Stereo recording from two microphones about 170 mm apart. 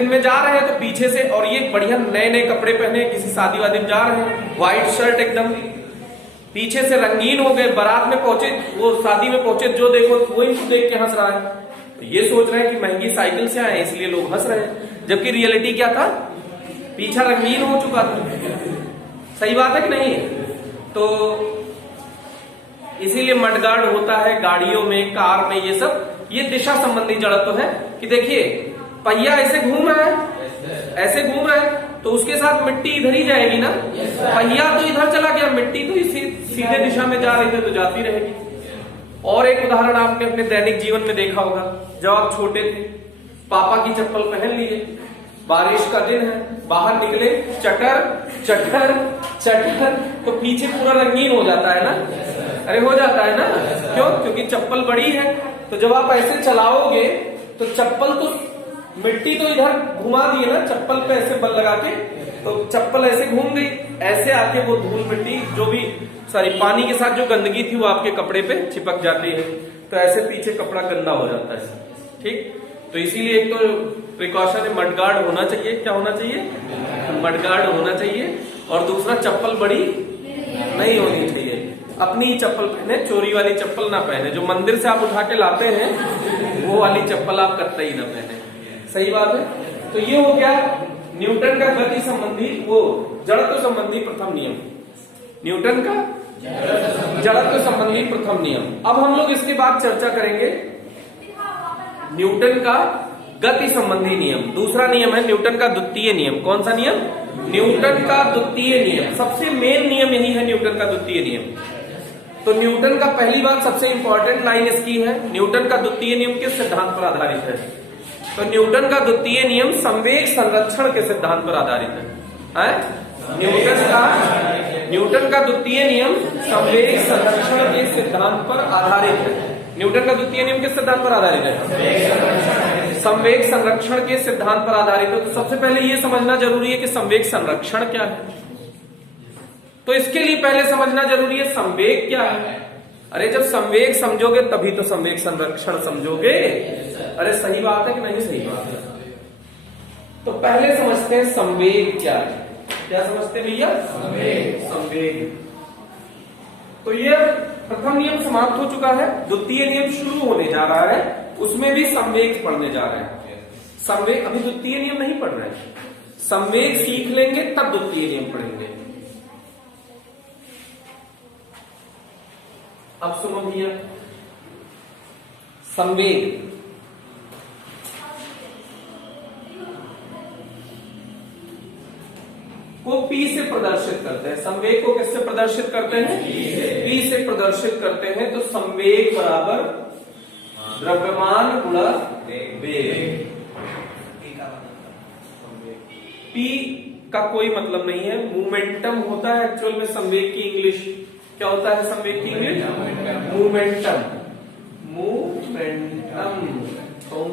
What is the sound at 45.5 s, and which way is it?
A man's voice, 25° left (ahead or behind).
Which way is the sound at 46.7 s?
25° left (ahead or behind).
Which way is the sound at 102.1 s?
10° right (ahead or behind).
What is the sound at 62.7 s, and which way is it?
A man's voice, 20° left (ahead or behind).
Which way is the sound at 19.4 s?
Centre (ahead or behind).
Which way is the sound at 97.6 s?
30° right (ahead or behind).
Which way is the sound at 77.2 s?
Centre (ahead or behind).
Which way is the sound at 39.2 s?
5° right (ahead or behind).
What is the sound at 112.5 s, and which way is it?
A man's voice, 20° right (ahead or behind).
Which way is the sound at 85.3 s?
15° right (ahead or behind).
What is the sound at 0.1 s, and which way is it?
Speech, centre (ahead or behind).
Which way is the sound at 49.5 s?
25° right (ahead or behind).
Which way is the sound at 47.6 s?
Centre (ahead or behind).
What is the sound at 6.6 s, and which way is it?
Speech, centre (ahead or behind).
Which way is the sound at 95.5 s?
10° left (ahead or behind).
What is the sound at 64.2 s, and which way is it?
A woman's voice, 10° left (ahead or behind).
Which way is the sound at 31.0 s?
Centre (ahead or behind).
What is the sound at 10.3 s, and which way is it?
Speech, 25° left (ahead or behind).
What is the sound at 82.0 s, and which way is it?
A man's voice, 20° left (ahead or behind).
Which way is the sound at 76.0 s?
15° left (ahead or behind).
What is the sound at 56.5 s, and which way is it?
A man's voice, 25° left (ahead or behind).